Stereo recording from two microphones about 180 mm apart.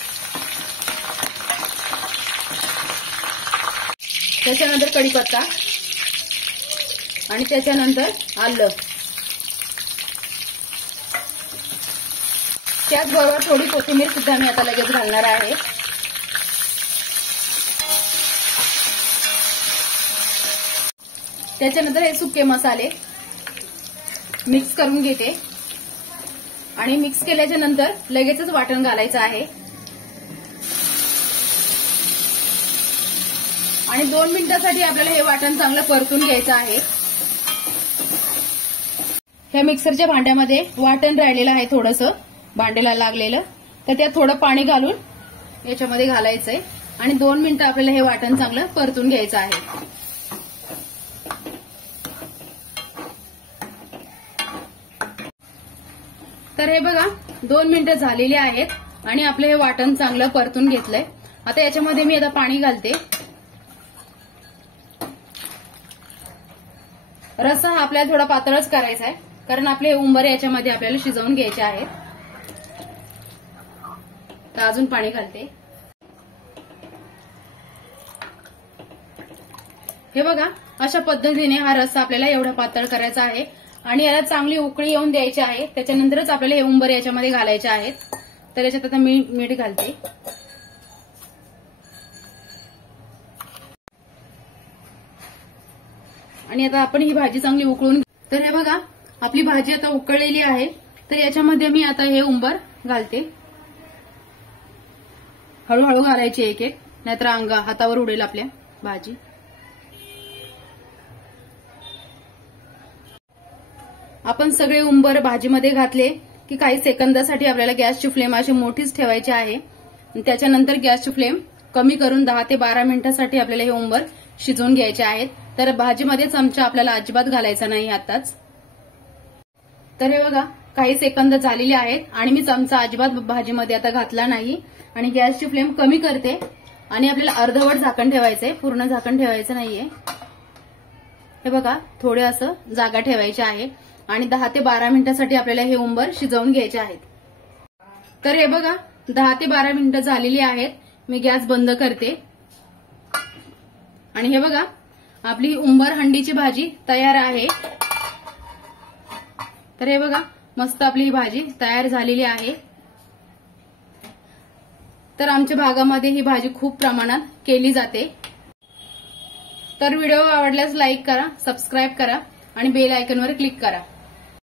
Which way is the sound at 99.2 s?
45° left (ahead or behind).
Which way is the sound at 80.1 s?
55° left (ahead or behind).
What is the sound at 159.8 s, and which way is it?
A woman's voice, 55° left (ahead or behind).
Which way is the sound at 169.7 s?
55° left (ahead or behind).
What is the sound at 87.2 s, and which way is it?
A woman's voice, 55° left (ahead or behind).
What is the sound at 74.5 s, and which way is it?
A woman's voice, 50° left (ahead or behind).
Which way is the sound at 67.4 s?
60° left (ahead or behind).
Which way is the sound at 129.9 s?
55° left (ahead or behind).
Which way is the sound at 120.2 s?
55° left (ahead or behind).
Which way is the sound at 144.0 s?
60° left (ahead or behind).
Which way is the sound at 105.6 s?
60° left (ahead or behind).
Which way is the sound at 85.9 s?
55° left (ahead or behind).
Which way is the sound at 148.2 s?
55° left (ahead or behind).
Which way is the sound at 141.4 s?
60° left (ahead or behind).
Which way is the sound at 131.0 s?
50° left (ahead or behind).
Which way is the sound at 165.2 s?
50° left (ahead or behind).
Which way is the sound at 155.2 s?
50° left (ahead or behind).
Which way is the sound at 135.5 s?
55° left (ahead or behind).